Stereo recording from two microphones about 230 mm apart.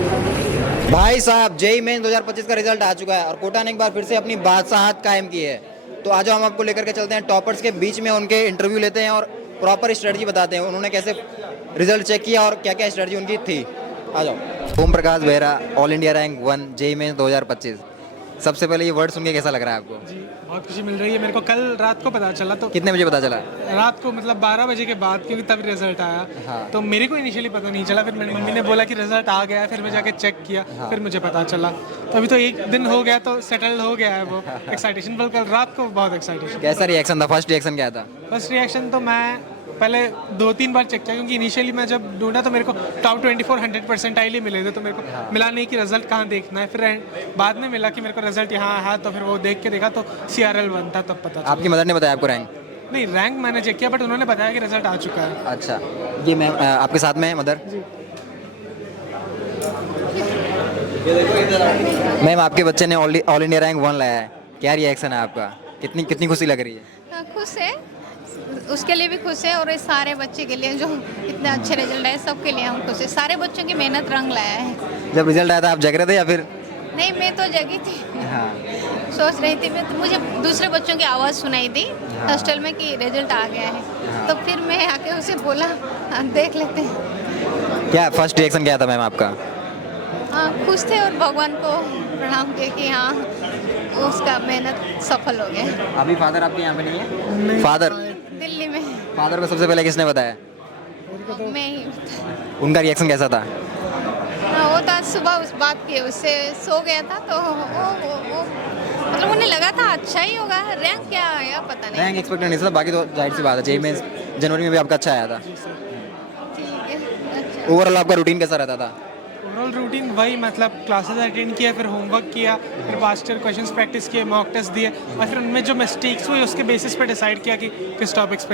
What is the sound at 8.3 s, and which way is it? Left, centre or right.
A man's voice, right.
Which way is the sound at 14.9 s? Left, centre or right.
Right.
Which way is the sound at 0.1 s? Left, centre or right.
Centre.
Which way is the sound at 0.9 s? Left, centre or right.
Right.